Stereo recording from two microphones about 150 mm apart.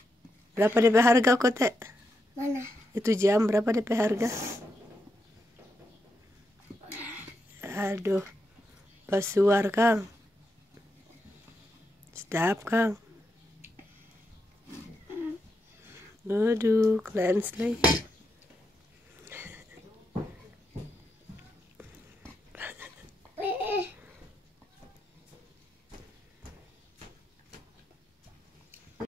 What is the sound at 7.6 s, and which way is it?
Speech, 15° right (ahead or behind).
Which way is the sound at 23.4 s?
15° right (ahead or behind).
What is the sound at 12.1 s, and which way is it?
Speech, 15° right (ahead or behind).